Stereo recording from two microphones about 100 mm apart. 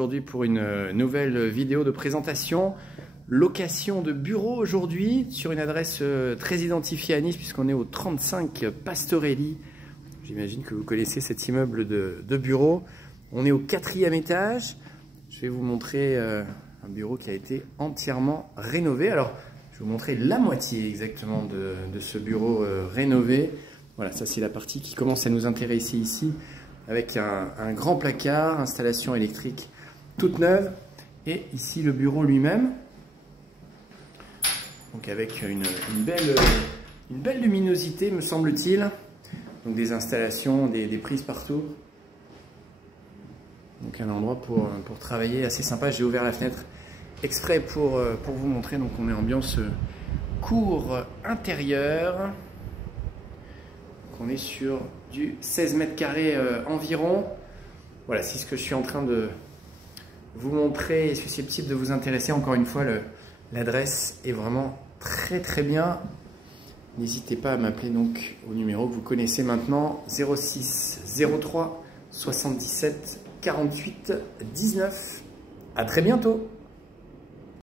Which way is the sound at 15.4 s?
45° right (ahead or behind).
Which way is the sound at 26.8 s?
30° right (ahead or behind).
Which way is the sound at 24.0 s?
50° right (ahead or behind).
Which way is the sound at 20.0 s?
30° right (ahead or behind).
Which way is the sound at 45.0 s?
30° right (ahead or behind).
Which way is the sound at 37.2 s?
15° right (ahead or behind).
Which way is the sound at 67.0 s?
50° right (ahead or behind).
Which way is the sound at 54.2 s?
15° right (ahead or behind).